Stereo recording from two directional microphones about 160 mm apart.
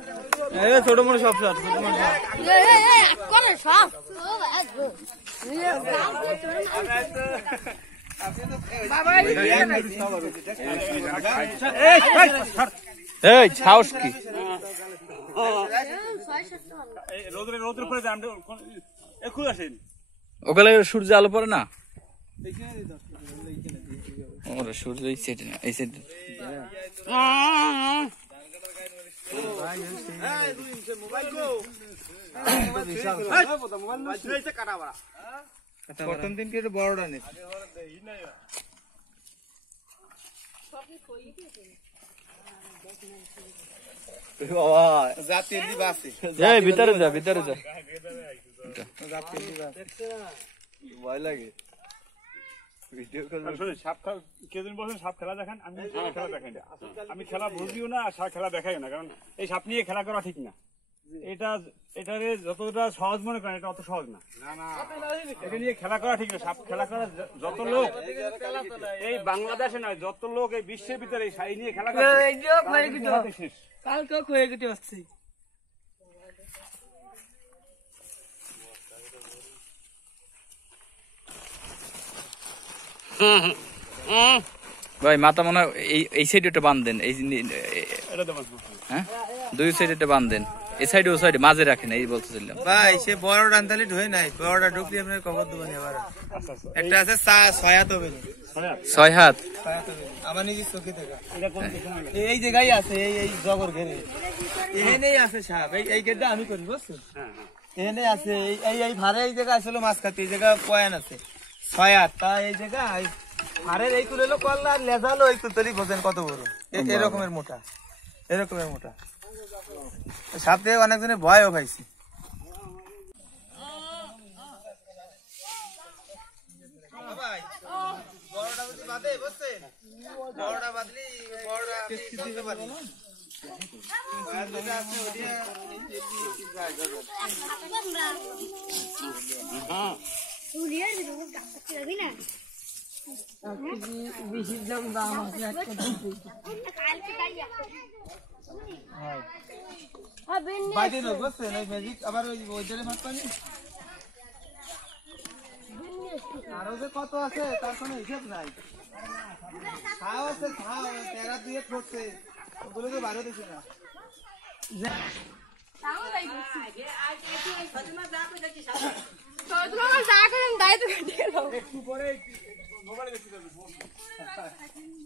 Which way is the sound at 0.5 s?
35° right (ahead or behind).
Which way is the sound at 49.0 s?
90° left.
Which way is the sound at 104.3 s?
30° right (ahead or behind).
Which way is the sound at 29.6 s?
20° right (ahead or behind).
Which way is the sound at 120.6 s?
15° left (ahead or behind).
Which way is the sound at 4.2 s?
30° left (ahead or behind).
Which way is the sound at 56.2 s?
25° left (ahead or behind).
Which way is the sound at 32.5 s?
80° left.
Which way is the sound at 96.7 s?
30° left (ahead or behind).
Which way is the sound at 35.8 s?
80° left.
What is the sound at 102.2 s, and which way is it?
Speech, 10° left (ahead or behind).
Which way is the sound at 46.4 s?
5° right (ahead or behind).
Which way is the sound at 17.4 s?
20° left (ahead or behind).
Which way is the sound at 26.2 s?
75° left (ahead or behind).